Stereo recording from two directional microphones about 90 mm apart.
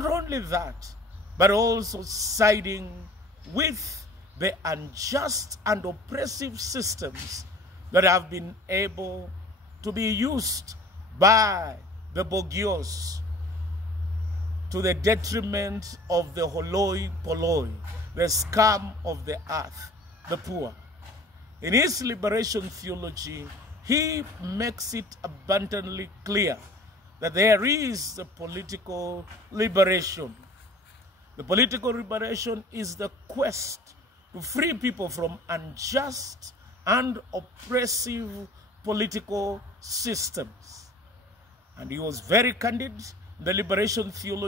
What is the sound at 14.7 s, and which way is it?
A man's voice, 40° right (ahead or behind).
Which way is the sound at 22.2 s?
40° right (ahead or behind).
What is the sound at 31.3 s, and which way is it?
A man's voice, 30° right (ahead or behind).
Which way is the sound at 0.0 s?
35° right (ahead or behind).